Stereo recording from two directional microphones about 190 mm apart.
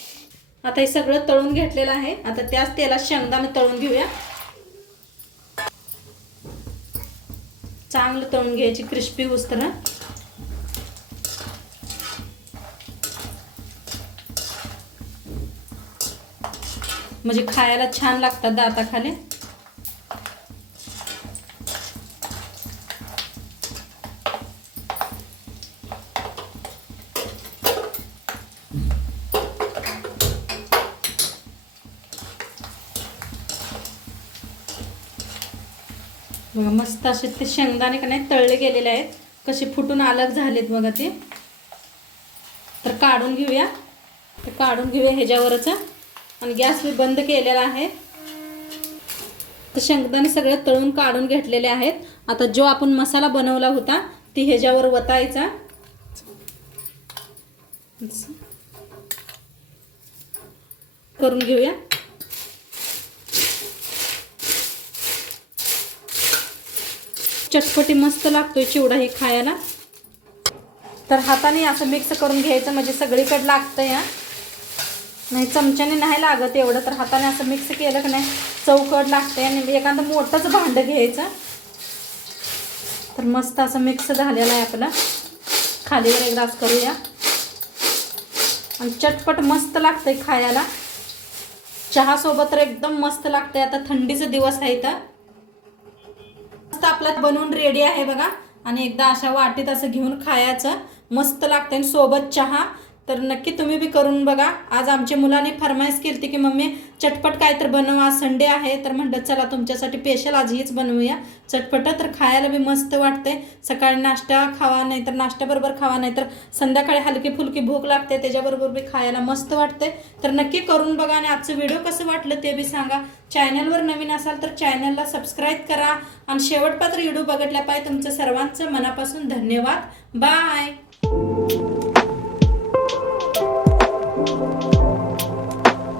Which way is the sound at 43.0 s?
40° left (ahead or behind).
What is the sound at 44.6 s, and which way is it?
A woman's voice, 25° left (ahead or behind).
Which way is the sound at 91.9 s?
20° left (ahead or behind).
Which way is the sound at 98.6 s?
30° left (ahead or behind).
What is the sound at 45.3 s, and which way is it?
A woman's voice, 30° left (ahead or behind).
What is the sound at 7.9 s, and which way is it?
A woman's voice, 40° left (ahead or behind).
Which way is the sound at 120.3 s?
35° left (ahead or behind).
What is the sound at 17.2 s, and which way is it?
A woman's voice, 35° left (ahead or behind).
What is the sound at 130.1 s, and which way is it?
Speech, 45° left (ahead or behind).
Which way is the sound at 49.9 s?
35° left (ahead or behind).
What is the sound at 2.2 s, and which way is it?
Speech, 45° left (ahead or behind).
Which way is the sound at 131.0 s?
Centre (ahead or behind).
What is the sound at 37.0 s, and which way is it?
A woman's voice, 40° left (ahead or behind).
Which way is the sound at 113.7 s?
35° left (ahead or behind).